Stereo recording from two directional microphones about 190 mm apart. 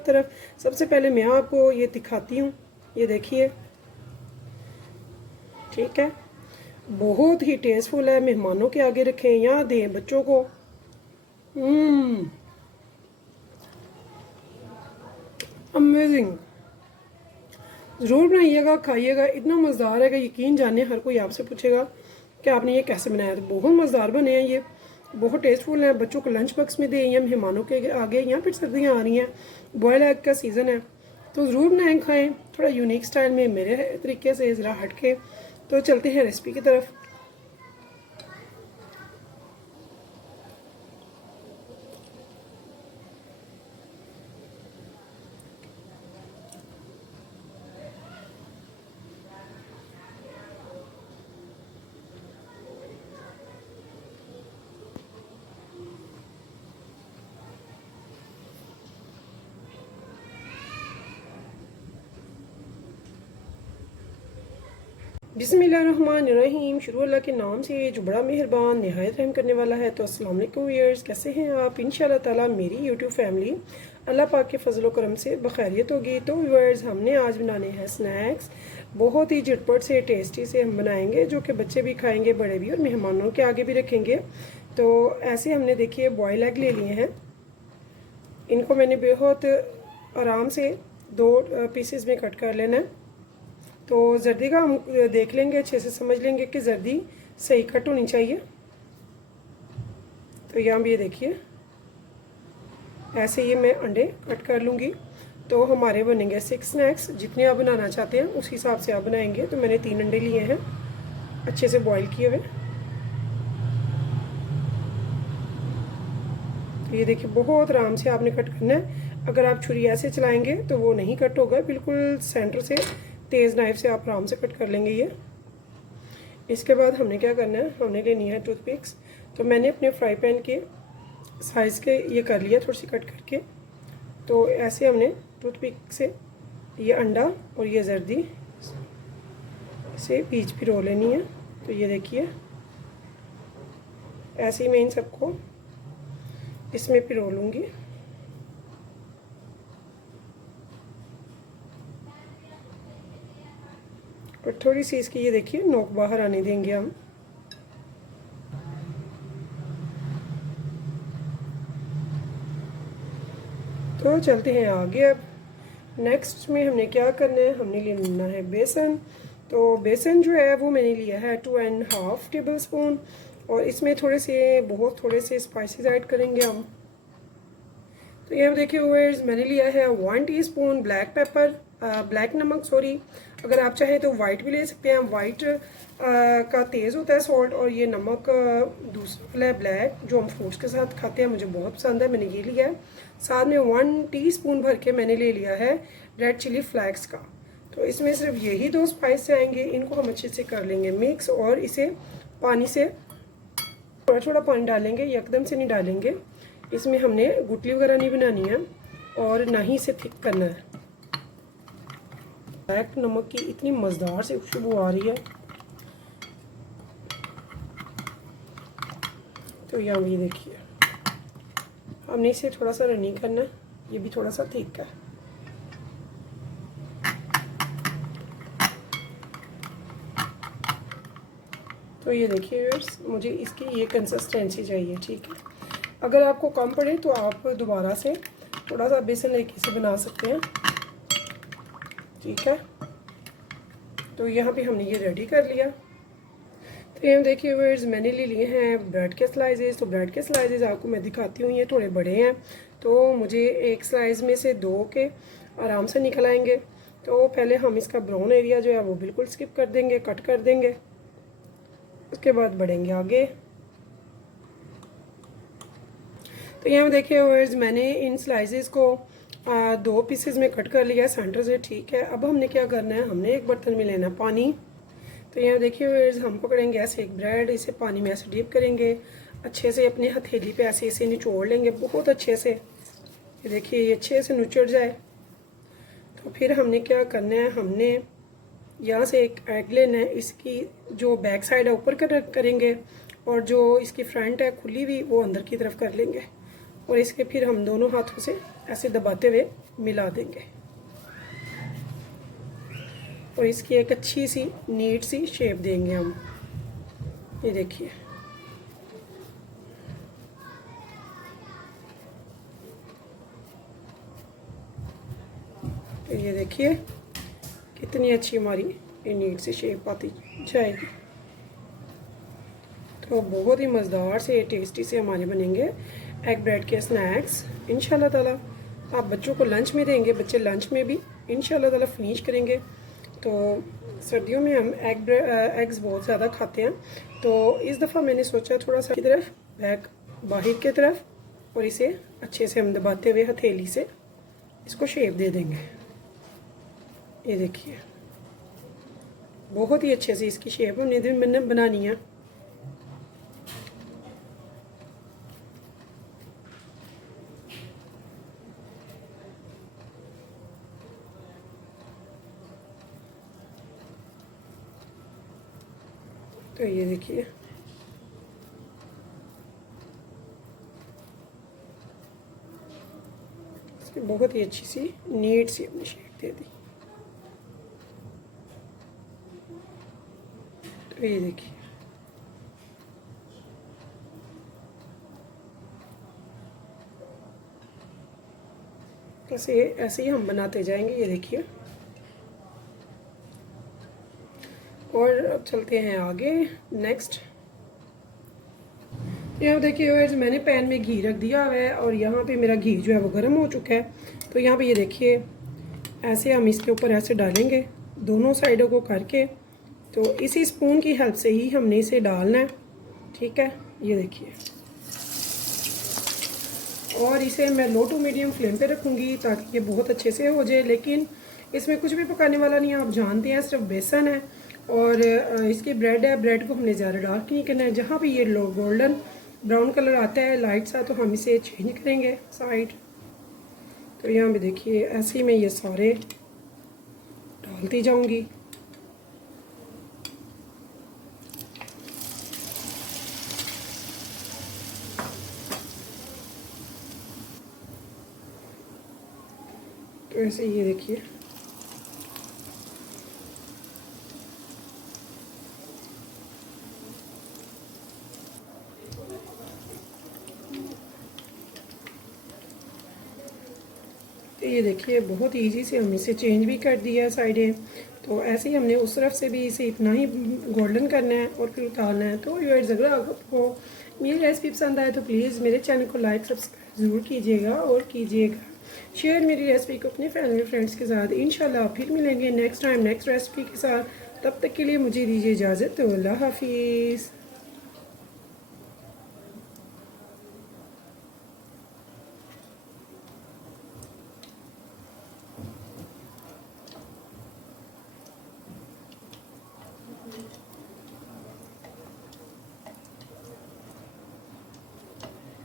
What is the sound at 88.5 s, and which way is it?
A woman's voice, 40° left (ahead or behind).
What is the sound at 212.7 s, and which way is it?
Speech, 30° left (ahead or behind).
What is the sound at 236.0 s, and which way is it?
A woman's voice, 35° left (ahead or behind).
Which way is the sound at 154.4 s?
45° left (ahead or behind).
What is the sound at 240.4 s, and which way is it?
Typing, 5° right (ahead or behind).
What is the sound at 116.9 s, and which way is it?
A woman's voice, 45° left (ahead or behind).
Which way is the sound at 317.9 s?
45° left (ahead or behind).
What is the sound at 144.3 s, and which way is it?
A woman's voice, 40° left (ahead or behind).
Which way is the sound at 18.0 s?
40° left (ahead or behind).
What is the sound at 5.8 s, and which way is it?
A woman's voice, 40° left (ahead or behind).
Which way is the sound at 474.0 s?
50° left (ahead or behind).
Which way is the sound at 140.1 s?
45° left (ahead or behind).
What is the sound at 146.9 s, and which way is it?
Speech, 50° left (ahead or behind).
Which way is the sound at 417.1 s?
50° left (ahead or behind).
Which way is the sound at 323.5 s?
50° left (ahead or behind).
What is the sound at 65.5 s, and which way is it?
Speech, 50° left (ahead or behind).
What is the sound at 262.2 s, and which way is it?
A woman's voice, 45° left (ahead or behind).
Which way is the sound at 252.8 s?
55° left (ahead or behind).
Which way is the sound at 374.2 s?
45° left (ahead or behind).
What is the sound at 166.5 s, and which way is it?
Speech, 45° left (ahead or behind).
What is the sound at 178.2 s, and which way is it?
Speech, 55° left (ahead or behind).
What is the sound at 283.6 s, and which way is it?
A woman's voice, 50° left (ahead or behind).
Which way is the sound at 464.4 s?
55° left (ahead or behind).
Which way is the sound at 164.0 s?
35° left (ahead or behind).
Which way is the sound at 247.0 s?
50° left (ahead or behind).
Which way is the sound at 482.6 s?
55° left (ahead or behind).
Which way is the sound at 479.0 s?
50° left (ahead or behind).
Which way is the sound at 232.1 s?
35° left (ahead or behind).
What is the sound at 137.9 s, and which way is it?
Speech, 45° left (ahead or behind).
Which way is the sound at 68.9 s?
45° left (ahead or behind).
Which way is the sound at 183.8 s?
55° left (ahead or behind).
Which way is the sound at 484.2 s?
50° left (ahead or behind).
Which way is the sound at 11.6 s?
30° left (ahead or behind).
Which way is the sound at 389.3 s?
50° left (ahead or behind).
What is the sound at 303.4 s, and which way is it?
A woman's voice, 45° left (ahead or behind).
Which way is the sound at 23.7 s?
40° left (ahead or behind).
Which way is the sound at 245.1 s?
55° left (ahead or behind).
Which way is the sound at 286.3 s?
50° left (ahead or behind).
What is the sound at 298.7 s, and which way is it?
A woman's voice, 50° left (ahead or behind).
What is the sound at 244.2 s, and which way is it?
A woman's voice, 35° left (ahead or behind).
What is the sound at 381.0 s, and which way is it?
A woman's voice, 45° left (ahead or behind).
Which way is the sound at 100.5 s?
45° left (ahead or behind).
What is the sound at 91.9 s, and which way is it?
A woman's voice, 45° left (ahead or behind).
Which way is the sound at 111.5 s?
45° left (ahead or behind).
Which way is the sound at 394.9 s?
50° left (ahead or behind).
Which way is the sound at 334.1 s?
45° left (ahead or behind).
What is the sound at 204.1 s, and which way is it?
A woman's voice, 40° left (ahead or behind).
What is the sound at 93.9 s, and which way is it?
A woman's voice, 45° left (ahead or behind).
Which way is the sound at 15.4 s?
40° left (ahead or behind).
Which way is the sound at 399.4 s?
45° left (ahead or behind).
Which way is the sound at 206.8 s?
45° left (ahead or behind).